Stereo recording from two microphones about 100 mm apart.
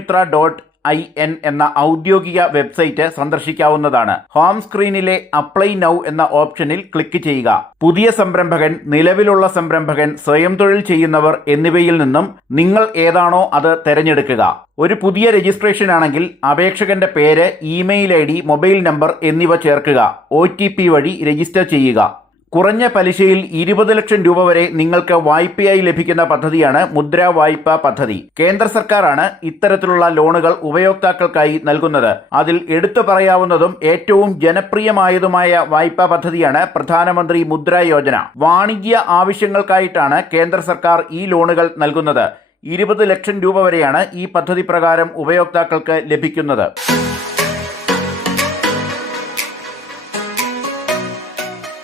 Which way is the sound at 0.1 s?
25° right (ahead or behind).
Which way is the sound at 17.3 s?
20° right (ahead or behind).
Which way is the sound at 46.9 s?
Centre (ahead or behind).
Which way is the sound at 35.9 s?
20° right (ahead or behind).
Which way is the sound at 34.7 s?
25° right (ahead or behind).